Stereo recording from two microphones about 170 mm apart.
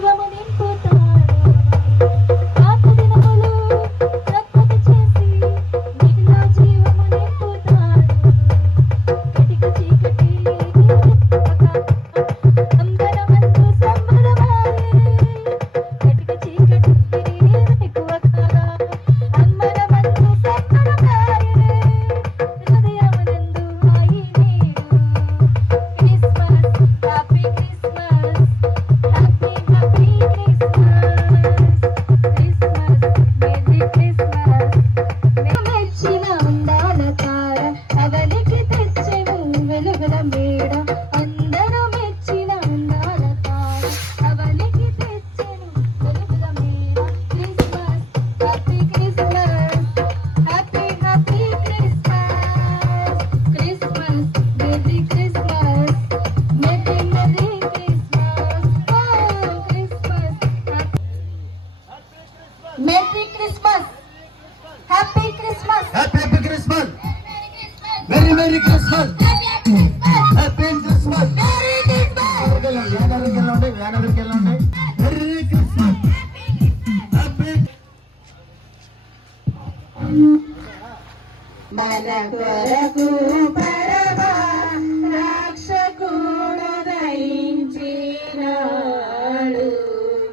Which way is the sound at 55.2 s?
60° right (ahead or behind).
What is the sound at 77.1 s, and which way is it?
Music, 15° right (ahead or behind).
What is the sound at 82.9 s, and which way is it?
Music, 60° right (ahead or behind).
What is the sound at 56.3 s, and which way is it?
Music, 35° right (ahead or behind).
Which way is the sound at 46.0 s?
30° right (ahead or behind).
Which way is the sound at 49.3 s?
60° right (ahead or behind).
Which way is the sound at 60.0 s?
60° right (ahead or behind).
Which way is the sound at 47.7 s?
35° right (ahead or behind).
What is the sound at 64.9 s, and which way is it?
Music, 20° right (ahead or behind).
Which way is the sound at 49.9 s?
40° right (ahead or behind).